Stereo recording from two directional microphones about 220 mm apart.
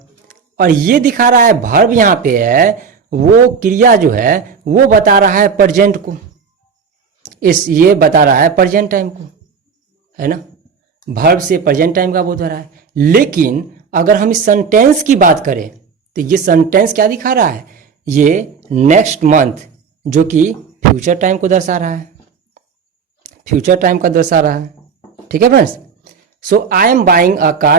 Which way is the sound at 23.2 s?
35° right (ahead or behind).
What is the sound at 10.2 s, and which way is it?
Speech, 40° right (ahead or behind).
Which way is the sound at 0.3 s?
40° right (ahead or behind).